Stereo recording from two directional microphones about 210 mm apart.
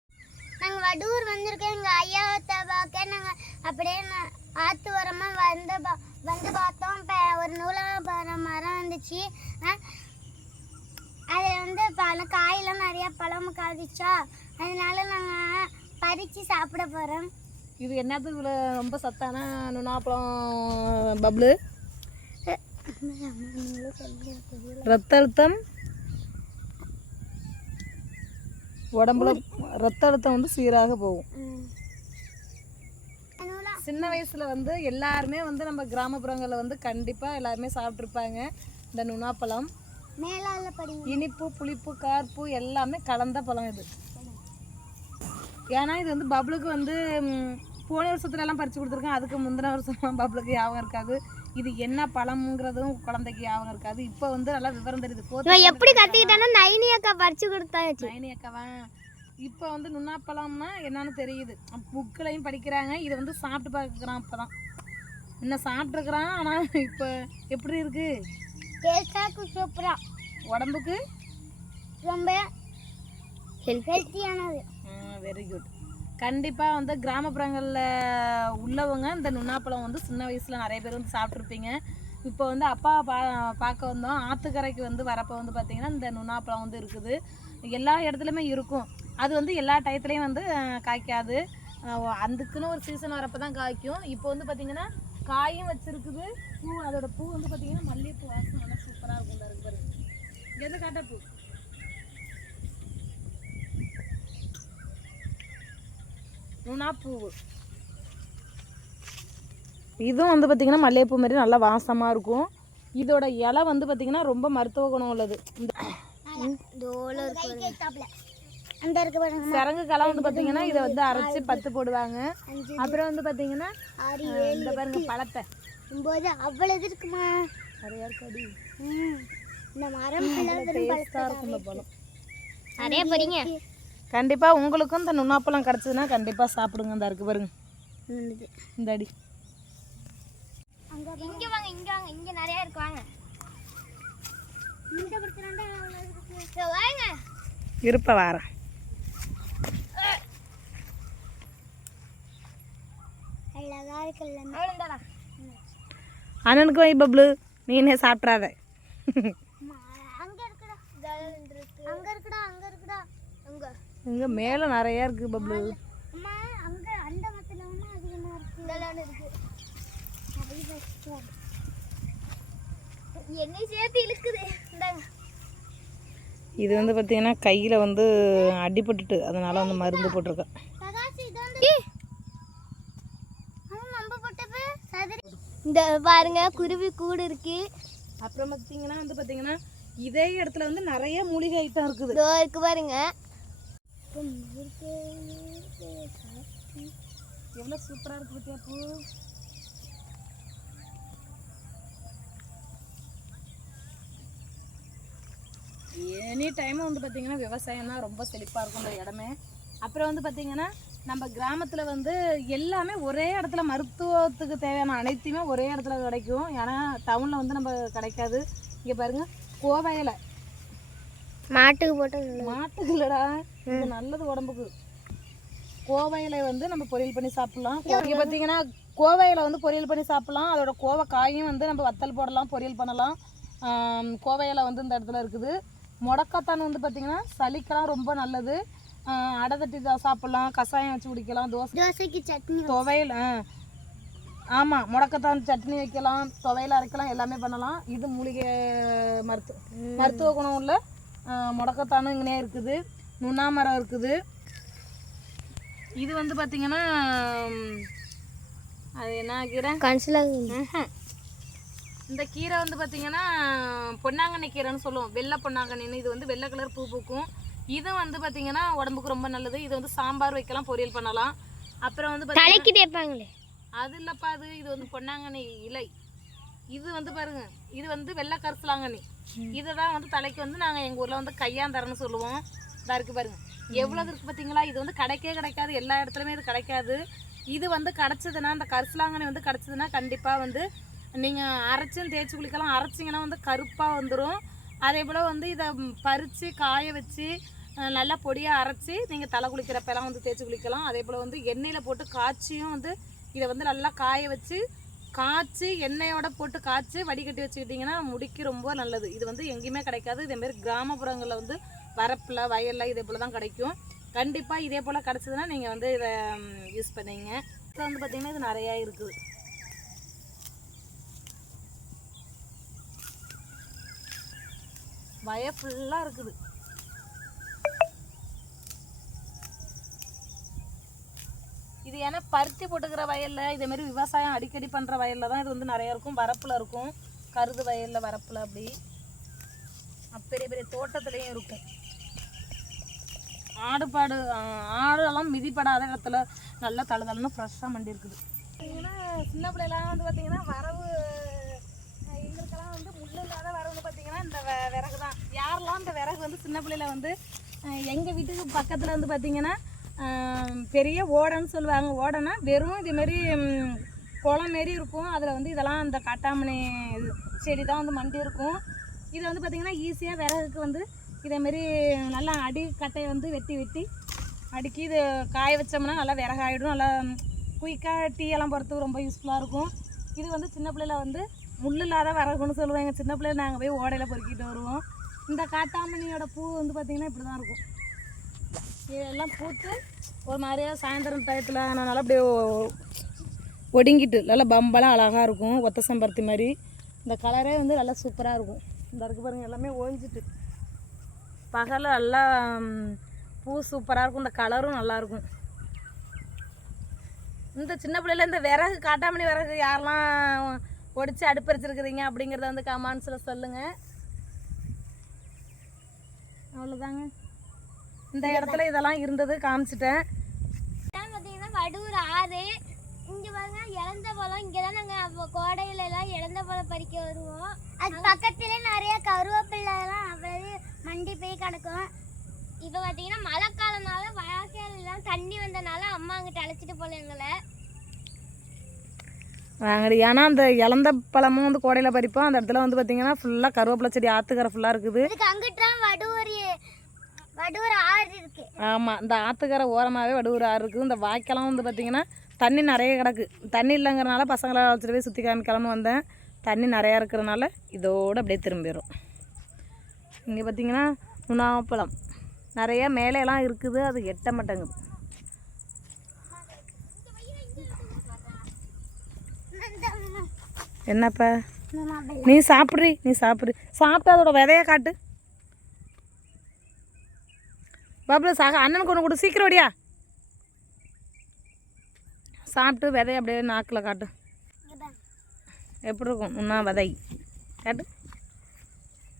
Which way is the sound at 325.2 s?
Centre (ahead or behind).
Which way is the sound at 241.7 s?
60° left (ahead or behind).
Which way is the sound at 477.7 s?
15° right (ahead or behind).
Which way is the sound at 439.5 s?
10° right (ahead or behind).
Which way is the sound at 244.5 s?
20° left (ahead or behind).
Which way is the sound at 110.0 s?
10° left (ahead or behind).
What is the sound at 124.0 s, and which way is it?
Speech, 30° left (ahead or behind).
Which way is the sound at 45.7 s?
Centre (ahead or behind).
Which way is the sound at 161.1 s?
15° right (ahead or behind).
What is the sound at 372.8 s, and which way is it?
Speech, 5° right (ahead or behind).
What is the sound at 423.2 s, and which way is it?
Speech, 5° right (ahead or behind).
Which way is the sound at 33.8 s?
Centre (ahead or behind).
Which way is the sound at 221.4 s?
10° right (ahead or behind).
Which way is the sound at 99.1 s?
60° left (ahead or behind).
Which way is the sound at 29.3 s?
20° left (ahead or behind).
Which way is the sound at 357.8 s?
Centre (ahead or behind).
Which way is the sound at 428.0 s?
10° right (ahead or behind).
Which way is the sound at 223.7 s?
10° right (ahead or behind).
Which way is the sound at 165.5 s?
20° right (ahead or behind).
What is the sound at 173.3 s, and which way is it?
Speech, 10° right (ahead or behind).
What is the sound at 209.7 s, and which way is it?
Speech, centre (ahead or behind).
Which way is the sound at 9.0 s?
5° right (ahead or behind).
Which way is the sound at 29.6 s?
35° left (ahead or behind).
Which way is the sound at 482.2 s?
20° right (ahead or behind).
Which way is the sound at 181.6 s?
30° right (ahead or behind).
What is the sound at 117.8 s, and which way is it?
Speech, 25° left (ahead or behind).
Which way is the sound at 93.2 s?
Centre (ahead or behind).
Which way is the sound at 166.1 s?
30° right (ahead or behind).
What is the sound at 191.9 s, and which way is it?
Speech, 10° right (ahead or behind).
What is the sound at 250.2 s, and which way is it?
Speech, 15° right (ahead or behind).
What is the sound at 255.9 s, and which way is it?
Speech, centre (ahead or behind).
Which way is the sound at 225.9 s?
5° left (ahead or behind).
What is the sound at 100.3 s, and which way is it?
Snake, 55° left (ahead or behind).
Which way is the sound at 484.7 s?
5° right (ahead or behind).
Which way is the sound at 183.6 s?
10° right (ahead or behind).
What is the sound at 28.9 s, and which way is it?
Speech, 35° left (ahead or behind).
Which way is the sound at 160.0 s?
Centre (ahead or behind).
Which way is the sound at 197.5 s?
15° right (ahead or behind).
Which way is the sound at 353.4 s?
5° right (ahead or behind).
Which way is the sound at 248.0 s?
30° right (ahead or behind).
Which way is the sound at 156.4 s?
10° right (ahead or behind).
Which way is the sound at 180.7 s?
20° right (ahead or behind).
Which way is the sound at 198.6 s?
45° right (ahead or behind).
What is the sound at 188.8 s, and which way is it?
Speech, 45° right (ahead or behind).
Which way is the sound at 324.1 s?
5° left (ahead or behind).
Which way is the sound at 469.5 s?
30° right (ahead or behind).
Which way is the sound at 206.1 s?
50° right (ahead or behind).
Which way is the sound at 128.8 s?
35° left (ahead or behind).